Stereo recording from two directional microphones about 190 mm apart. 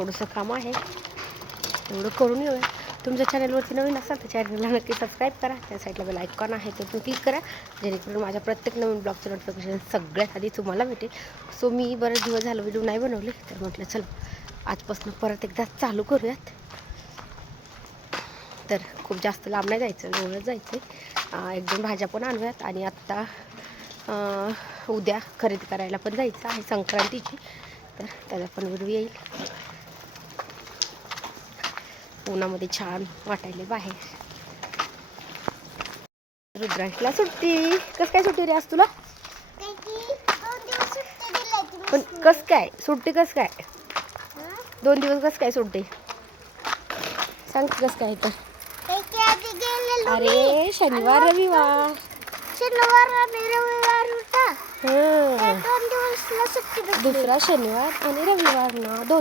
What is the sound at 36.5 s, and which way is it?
Speech, 5° right (ahead or behind).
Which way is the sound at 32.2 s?
5° right (ahead or behind).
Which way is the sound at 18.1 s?
Centre (ahead or behind).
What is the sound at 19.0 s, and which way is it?
Speech, centre (ahead or behind).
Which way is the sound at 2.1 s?
Centre (ahead or behind).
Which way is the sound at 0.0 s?
5° left (ahead or behind).